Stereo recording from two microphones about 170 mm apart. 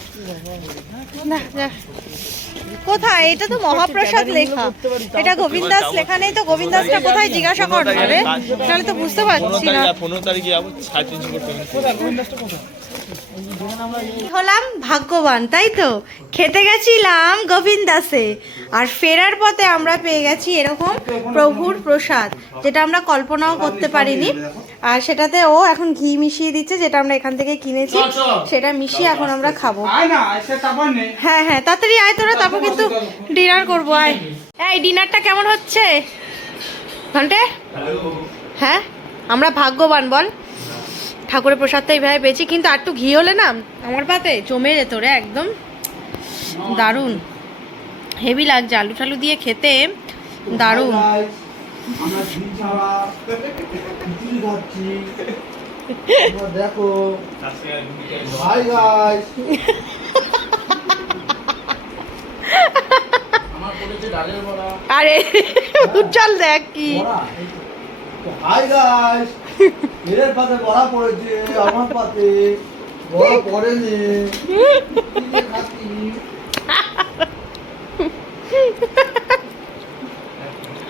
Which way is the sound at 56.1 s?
45° right (ahead or behind).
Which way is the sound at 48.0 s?
5° right (ahead or behind).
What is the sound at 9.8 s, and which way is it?
A man's voice, 25° left (ahead or behind).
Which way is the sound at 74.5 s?
40° right (ahead or behind).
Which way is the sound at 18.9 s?
5° left (ahead or behind).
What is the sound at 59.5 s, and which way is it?
Laughter, 45° right (ahead or behind).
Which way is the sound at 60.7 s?
45° right (ahead or behind).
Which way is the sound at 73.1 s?
35° right (ahead or behind).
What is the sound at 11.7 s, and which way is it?
Speech, 60° left (ahead or behind).